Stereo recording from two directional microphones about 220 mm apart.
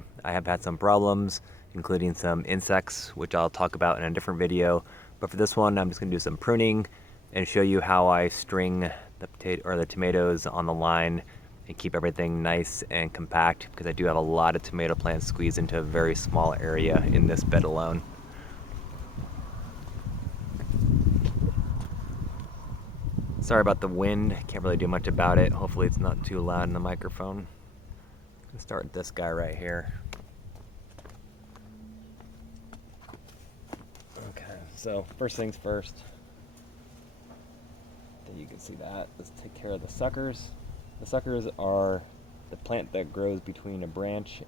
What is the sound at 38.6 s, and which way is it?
Speech, 25° left (ahead or behind).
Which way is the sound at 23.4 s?
5° left (ahead or behind).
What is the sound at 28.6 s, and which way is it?
Speech, 15° left (ahead or behind).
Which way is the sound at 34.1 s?
40° left (ahead or behind).